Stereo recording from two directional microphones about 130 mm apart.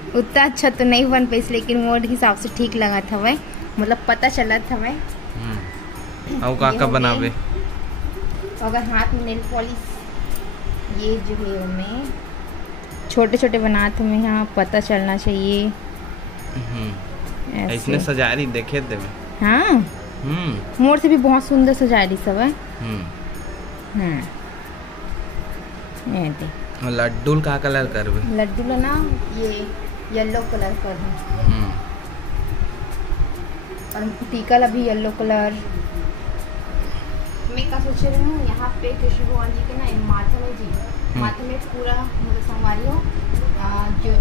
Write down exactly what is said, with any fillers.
उतना अच्छा तो नहीं बन पाई, लेकिन मोड के हिसाब से ठीक लगा था भाई, मतलब पता चला था भाई। और काका बनावे अगर हाथ में नेल पॉलिश ये जो है मैं छोटे छोटे बना तो मैं यहाँ पता चलना चाहिए। इसने सजा रही देखे थे हाँ मोर से भी बहुत सुंदर सजा रही सब है। लड्डू का कलर कर लड्डू ना ये येलो कलर कर और टीका ला भी येलो कलर। मैं क्या सोच रही हूँ यहाँ पे कृष्ण भगवान जी के ना माथा में जी माथे में पूरा मतलब संवारी हो जो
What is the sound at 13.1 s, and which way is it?
A woman's voice, 60° left (ahead or behind).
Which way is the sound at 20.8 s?
75° left (ahead or behind).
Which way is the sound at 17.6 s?
10° right (ahead or behind).